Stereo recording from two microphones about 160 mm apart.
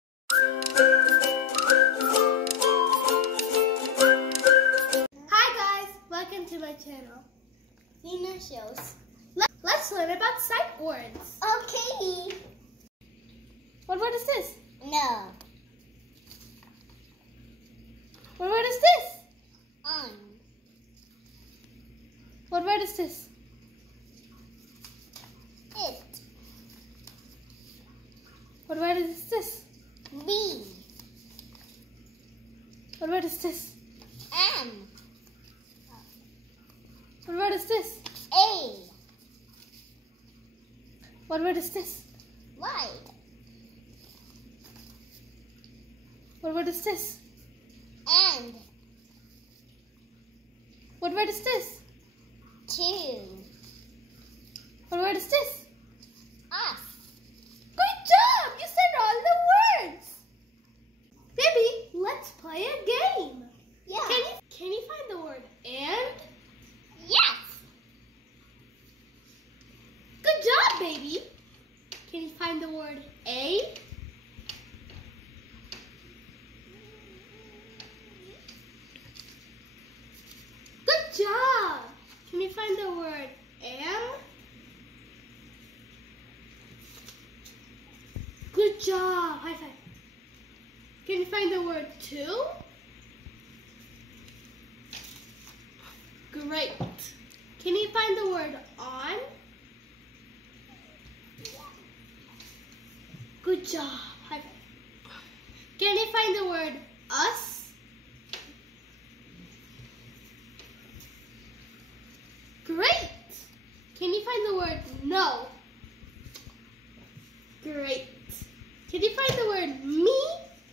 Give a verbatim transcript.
To my channel, Nina Shows. Let's learn about sight words. Okay. What word is this? No. What word is this? On. What word is this? It. What word is this? Me. What word is this? Am. What word is this? A. What word is this? Wide. What word is this? And. What word is this? Two. What word is this? Us. Good job! You said all the words. Baby, let's play a game. Yeah. Can you, can you find the word and? Yes! Good job, baby! Can you find the word A? Good job! Can you find the word am? Good job! High five. Can you find the word to? Great. Can you find the word on? Good job. High five. Can you find the word us? Great. Can you find the word no? Great. Can you find the word me?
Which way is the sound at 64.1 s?
Centre (ahead or behind).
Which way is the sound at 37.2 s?
15° right (ahead or behind).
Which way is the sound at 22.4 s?
5° right (ahead or behind).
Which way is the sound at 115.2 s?
Centre (ahead or behind).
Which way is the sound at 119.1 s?
20° right (ahead or behind).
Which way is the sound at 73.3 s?
Centre (ahead or behind).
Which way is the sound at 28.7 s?
15° right (ahead or behind).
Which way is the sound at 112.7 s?
Centre (ahead or behind).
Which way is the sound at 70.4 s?
Centre (ahead or behind).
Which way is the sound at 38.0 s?
5° left (ahead or behind).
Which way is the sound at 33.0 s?
10° right (ahead or behind).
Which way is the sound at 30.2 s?
40° left (ahead or behind).